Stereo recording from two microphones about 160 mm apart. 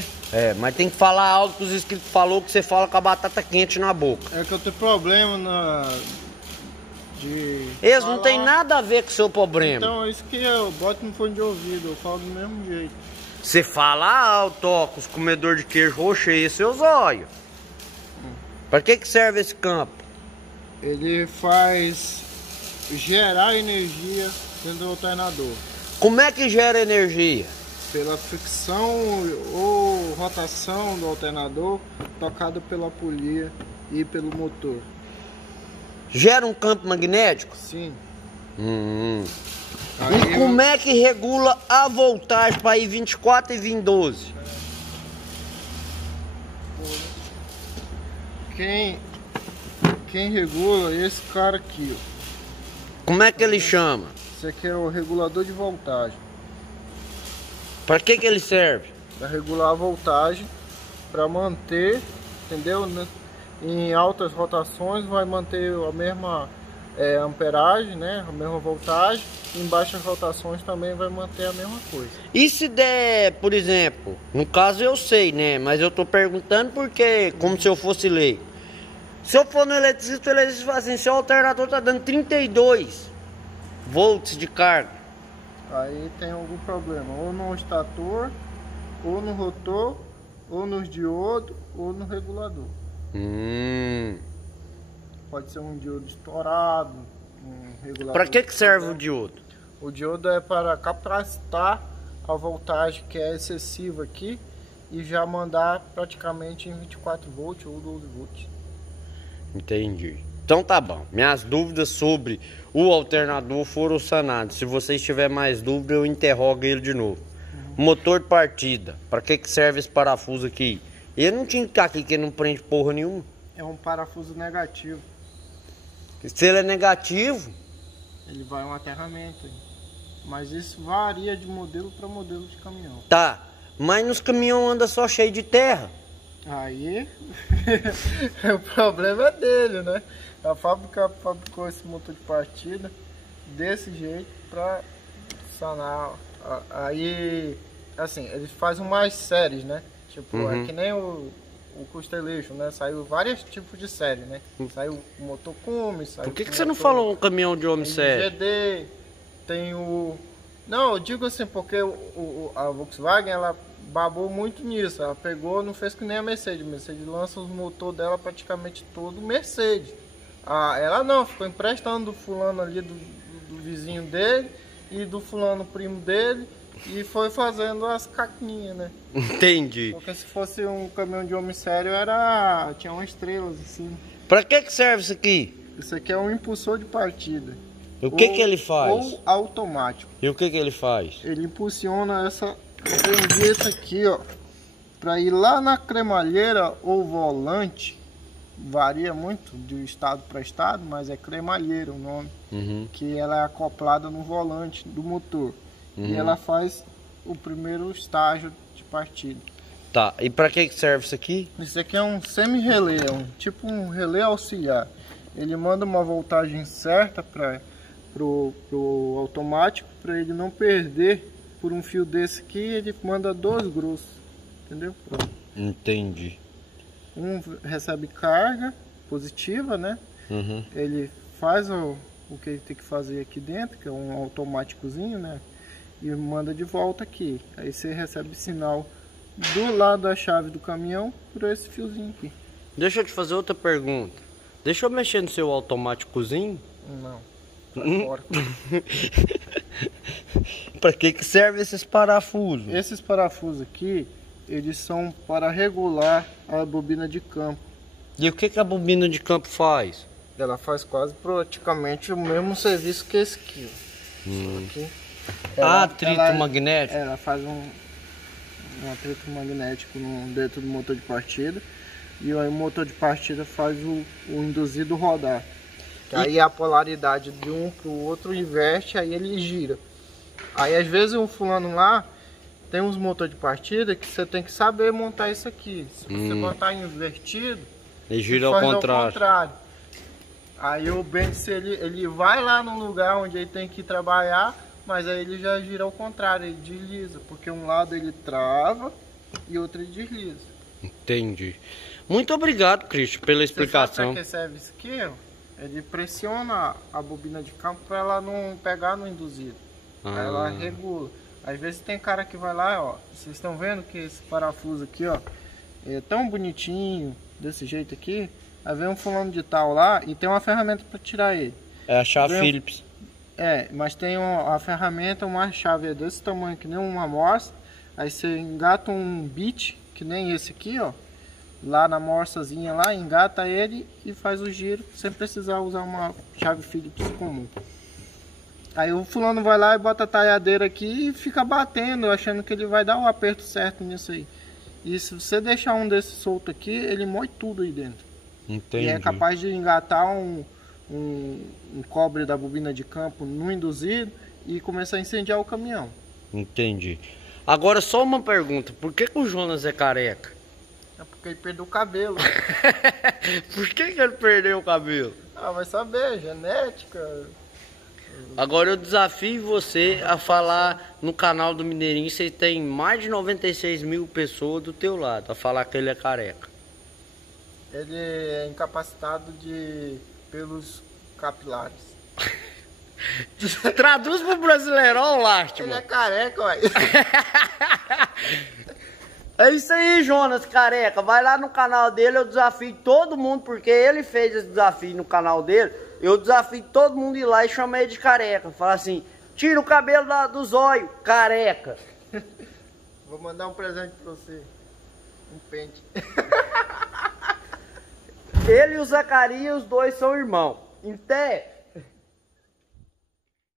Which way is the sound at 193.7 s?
25° left (ahead or behind).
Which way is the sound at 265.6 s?
40° left (ahead or behind).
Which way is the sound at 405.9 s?
10° left (ahead or behind).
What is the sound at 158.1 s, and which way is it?
Speech, 5° left (ahead or behind).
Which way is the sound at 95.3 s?
20° left (ahead or behind).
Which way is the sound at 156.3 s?
25° left (ahead or behind).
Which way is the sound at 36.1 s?
20° left (ahead or behind).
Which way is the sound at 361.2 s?
5° left (ahead or behind).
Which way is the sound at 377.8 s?
Centre (ahead or behind).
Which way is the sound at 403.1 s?
10° left (ahead or behind).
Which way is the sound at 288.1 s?
45° left (ahead or behind).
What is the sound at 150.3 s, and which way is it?
Speech, 20° left (ahead or behind).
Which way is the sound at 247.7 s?
40° left (ahead or behind).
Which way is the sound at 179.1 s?
30° left (ahead or behind).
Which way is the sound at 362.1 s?
30° left (ahead or behind).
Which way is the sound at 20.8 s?
50° left (ahead or behind).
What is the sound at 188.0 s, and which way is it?
A man's voice, 45° left (ahead or behind).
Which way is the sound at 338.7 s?
25° left (ahead or behind).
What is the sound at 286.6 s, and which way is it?
Speech, 15° left (ahead or behind).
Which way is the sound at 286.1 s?
35° left (ahead or behind).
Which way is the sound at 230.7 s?
15° left (ahead or behind).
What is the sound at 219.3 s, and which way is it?
Speech, 10° left (ahead or behind).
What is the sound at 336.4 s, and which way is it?
Speech, 40° left (ahead or behind).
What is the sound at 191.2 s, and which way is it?
Speech, 30° left (ahead or behind).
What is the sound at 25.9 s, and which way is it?
A man's voice, 20° left (ahead or behind).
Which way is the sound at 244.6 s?
30° left (ahead or behind).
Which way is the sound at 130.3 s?
30° left (ahead or behind).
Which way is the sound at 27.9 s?
50° left (ahead or behind).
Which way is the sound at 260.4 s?
10° left (ahead or behind).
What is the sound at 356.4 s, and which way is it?
A man's voice, 35° left (ahead or behind).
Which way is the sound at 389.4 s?
25° left (ahead or behind).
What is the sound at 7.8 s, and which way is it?
Speech, 25° left (ahead or behind).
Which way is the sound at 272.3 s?
5° left (ahead or behind).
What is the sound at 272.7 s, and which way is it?
Speech, 15° left (ahead or behind).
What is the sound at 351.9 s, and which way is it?
Speech, 25° left (ahead or behind).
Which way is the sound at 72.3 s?
50° left (ahead or behind).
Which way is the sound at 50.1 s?
30° left (ahead or behind).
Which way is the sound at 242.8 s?
25° left (ahead or behind).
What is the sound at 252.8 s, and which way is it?
A man's voice, 25° left (ahead or behind).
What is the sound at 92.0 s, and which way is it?
A man's voice, 25° left (ahead or behind).